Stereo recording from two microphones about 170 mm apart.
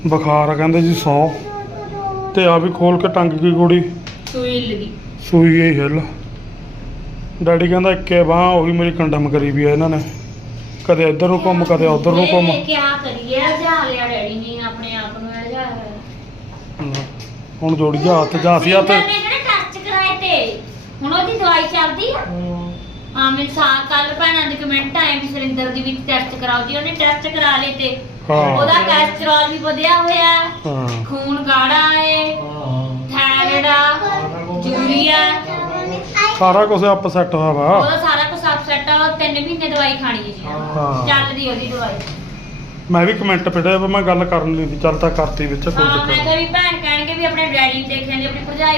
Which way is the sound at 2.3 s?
10° right (ahead or behind).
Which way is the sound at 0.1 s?
5° right (ahead or behind).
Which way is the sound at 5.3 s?
15° right (ahead or behind).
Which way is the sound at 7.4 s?
5° right (ahead or behind).